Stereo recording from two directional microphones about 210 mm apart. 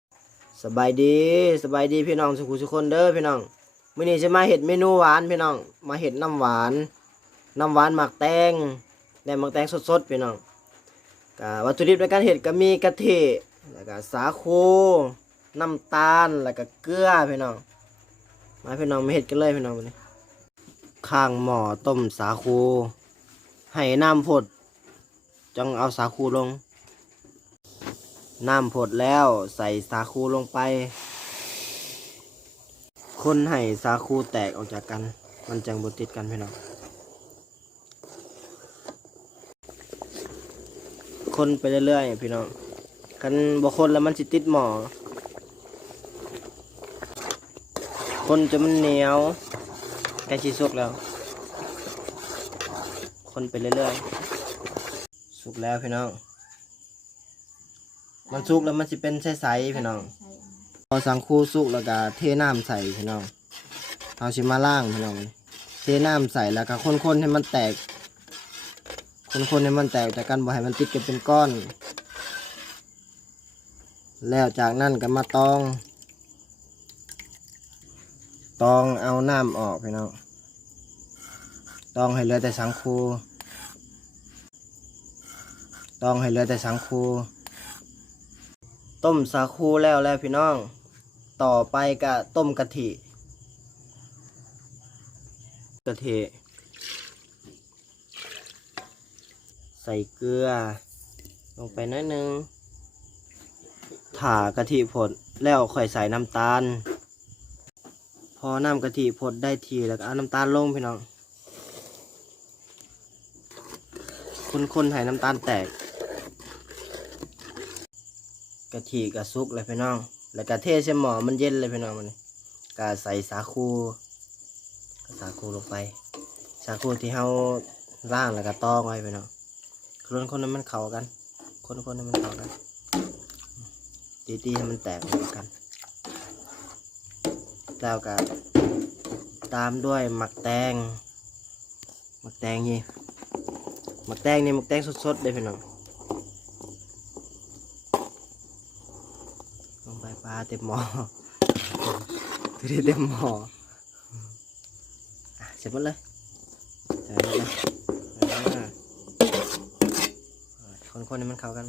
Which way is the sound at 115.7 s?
15° right (ahead or behind).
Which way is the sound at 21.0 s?
Centre (ahead or behind).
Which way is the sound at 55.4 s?
5° right (ahead or behind).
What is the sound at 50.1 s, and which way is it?
Speech, centre (ahead or behind).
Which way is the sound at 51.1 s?
5° right (ahead or behind).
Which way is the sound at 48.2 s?
5° left (ahead or behind).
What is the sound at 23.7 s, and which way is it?
Speech, centre (ahead or behind).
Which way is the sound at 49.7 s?
20° right (ahead or behind).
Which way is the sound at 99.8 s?
5° left (ahead or behind).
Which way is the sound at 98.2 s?
5° right (ahead or behind).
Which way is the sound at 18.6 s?
Centre (ahead or behind).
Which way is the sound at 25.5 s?
Centre (ahead or behind).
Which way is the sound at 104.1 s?
Centre (ahead or behind).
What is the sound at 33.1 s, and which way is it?
Speech, 5° left (ahead or behind).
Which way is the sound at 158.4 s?
Centre (ahead or behind).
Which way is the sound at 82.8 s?
Centre (ahead or behind).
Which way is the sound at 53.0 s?
5° left (ahead or behind).